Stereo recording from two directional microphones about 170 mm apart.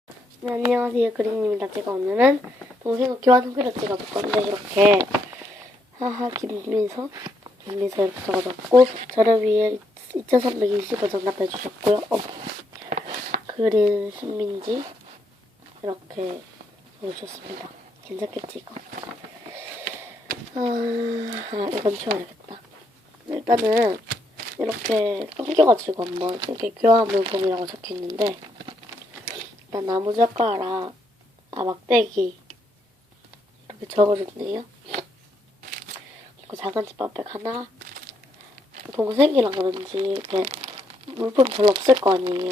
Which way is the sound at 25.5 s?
20° right (ahead or behind).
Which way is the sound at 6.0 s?
20° right (ahead or behind).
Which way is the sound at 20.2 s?
50° right (ahead or behind).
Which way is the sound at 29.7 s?
25° right (ahead or behind).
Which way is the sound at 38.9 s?
15° right (ahead or behind).